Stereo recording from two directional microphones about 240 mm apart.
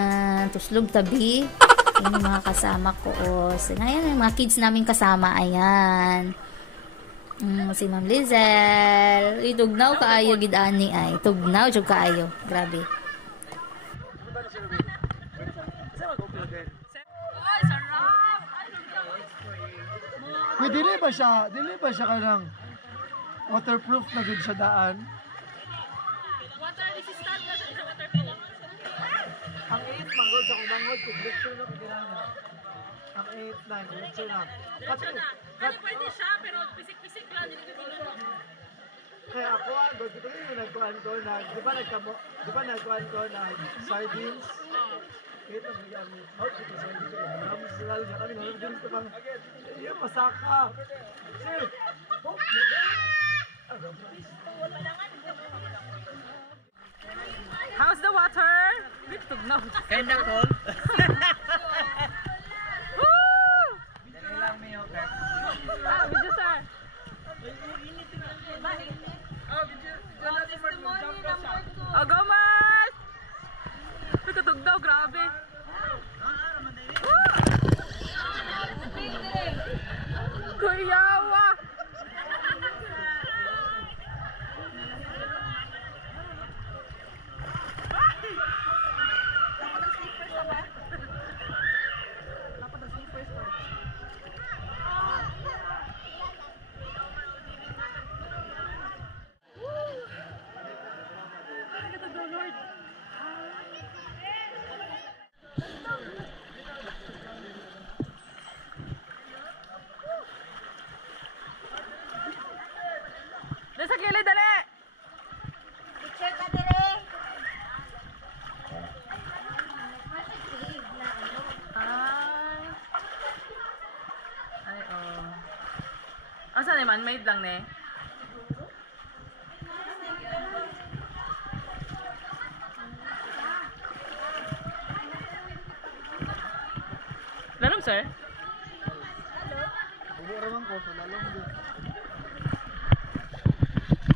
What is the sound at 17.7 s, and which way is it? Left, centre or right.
Music, left.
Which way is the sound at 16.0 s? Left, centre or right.
Left.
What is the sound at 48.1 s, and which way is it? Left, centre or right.
Speech, left.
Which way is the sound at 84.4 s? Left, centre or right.
Left.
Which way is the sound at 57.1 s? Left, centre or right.
Left.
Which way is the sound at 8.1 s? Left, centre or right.
Left.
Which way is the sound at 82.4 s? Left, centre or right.
Left.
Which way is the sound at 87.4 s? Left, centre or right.
Left.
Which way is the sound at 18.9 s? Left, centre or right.
Left.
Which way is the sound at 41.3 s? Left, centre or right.
Left.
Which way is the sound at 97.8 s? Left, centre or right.
Left.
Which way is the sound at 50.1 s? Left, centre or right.
Left.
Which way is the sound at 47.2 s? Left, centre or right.
Left.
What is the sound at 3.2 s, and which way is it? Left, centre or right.
Speech, left.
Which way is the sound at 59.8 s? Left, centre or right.
Left.